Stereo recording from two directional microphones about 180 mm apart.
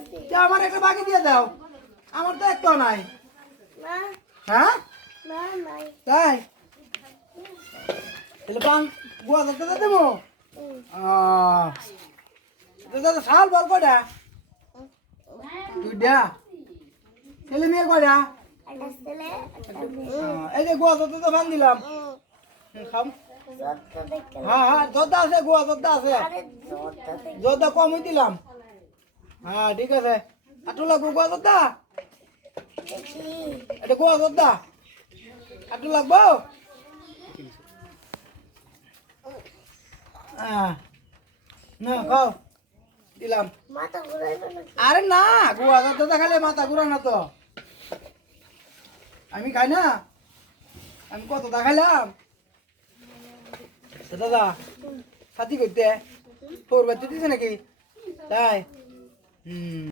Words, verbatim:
আমার একটা বাকি দিয়ে দাও, আমার তো একটাও নাই। হ্যাঁ তাই তাহলে পান গোয়া দাদা দেবো। দাদা শাল বল কয়টা? দুইটা। ছেলে মেয়ে কয়টা? এই যে গোয়া দাদা তো বান দিলাম। হ্যাঁ হ্যাঁ জোরদা আছে, গোয়া জোরদা আছে, জোরদা কমই দিলাম। হ্যাঁ ঠিক আছে। আটু লাগবো গোয়া জোরদা? এটা গোয়া জোরদা আটু লাগবো? হ্যাঁ না খাও দিলাম। আরে না গোয়া জোরদা খালে মাথা ঘুরা না তো। আমি খাই না, আমি কত দেখাইলাম দাদা। সাথী করতে তোর বাচ্চা দিছে নাকি? তাই হুম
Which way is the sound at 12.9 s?
60° left (ahead or behind).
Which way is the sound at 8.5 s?
25° left (ahead or behind).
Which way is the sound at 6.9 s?
30° right (ahead or behind).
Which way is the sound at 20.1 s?
35° left (ahead or behind).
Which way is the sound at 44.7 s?
55° left (ahead or behind).